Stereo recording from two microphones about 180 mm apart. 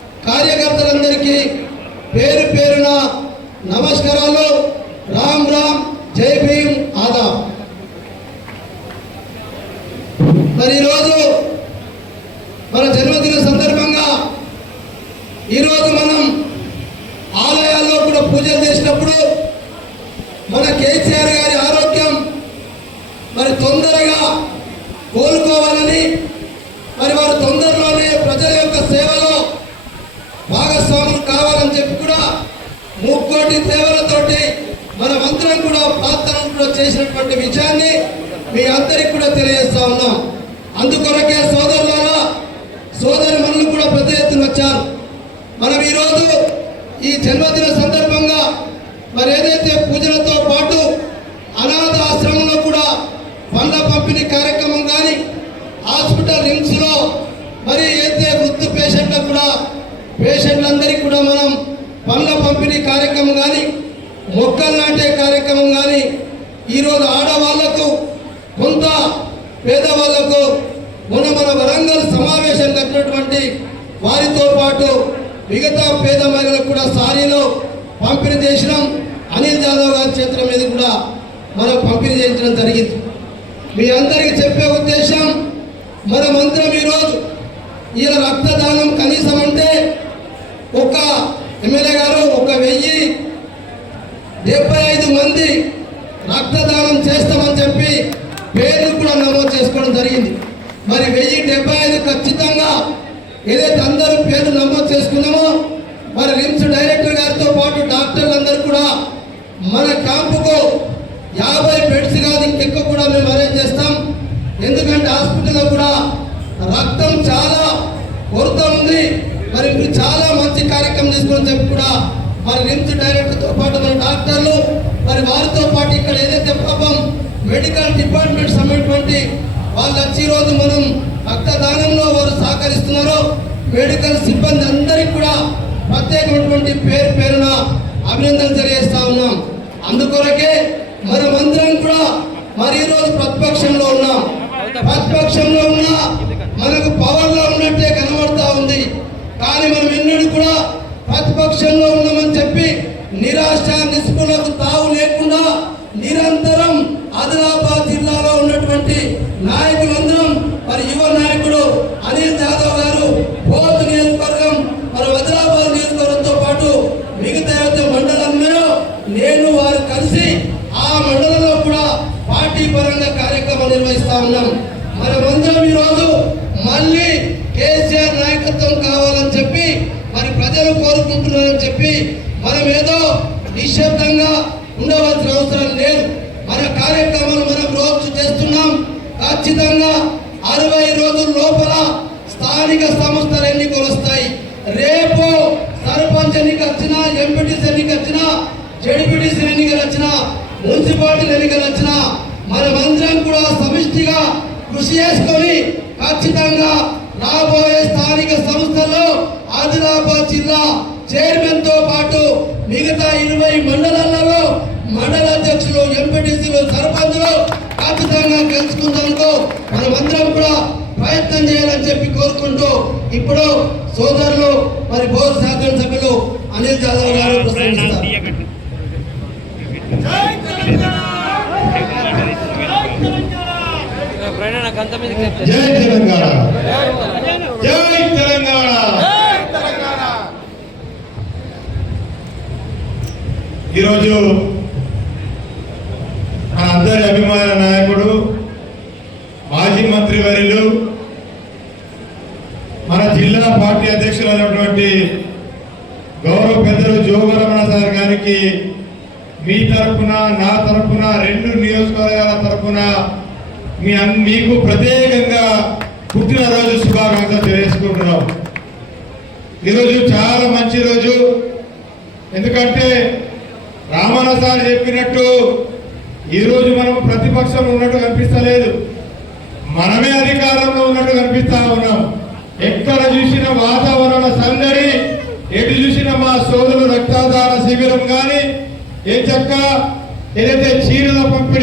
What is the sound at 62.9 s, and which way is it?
A man's voice, 70° left (ahead or behind).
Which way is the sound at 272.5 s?
80° left.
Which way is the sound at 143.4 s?
75° left (ahead or behind).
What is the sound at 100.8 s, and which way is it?
Speech, 65° left (ahead or behind).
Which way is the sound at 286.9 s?
80° left.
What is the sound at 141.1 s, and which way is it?
Music, 65° left (ahead or behind).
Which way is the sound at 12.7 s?
60° left (ahead or behind).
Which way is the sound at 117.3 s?
70° left (ahead or behind).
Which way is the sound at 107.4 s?
70° left (ahead or behind).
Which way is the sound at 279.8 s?
90° left.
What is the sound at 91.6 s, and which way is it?
Speech, 70° left (ahead or behind).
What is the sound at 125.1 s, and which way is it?
Speech, 65° left (ahead or behind).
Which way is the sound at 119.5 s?
70° left (ahead or behind).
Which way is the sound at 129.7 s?
65° left (ahead or behind).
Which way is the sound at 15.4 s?
65° left (ahead or behind).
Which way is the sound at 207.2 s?
60° left (ahead or behind).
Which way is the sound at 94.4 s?
70° left (ahead or behind).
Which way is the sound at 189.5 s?
65° left (ahead or behind).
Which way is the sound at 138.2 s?
70° left (ahead or behind).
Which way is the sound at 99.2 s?
65° left (ahead or behind).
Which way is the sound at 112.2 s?
70° left (ahead or behind).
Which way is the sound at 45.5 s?
70° left (ahead or behind).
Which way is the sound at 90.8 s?
70° left (ahead or behind).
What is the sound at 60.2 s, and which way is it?
A man's voice, 60° left (ahead or behind).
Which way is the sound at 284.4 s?
90° left.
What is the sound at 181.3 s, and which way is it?
Speech, 60° left (ahead or behind).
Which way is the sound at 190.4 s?
65° left (ahead or behind).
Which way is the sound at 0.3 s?
60° left (ahead or behind).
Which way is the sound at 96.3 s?
70° left (ahead or behind).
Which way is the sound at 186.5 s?
65° left (ahead or behind).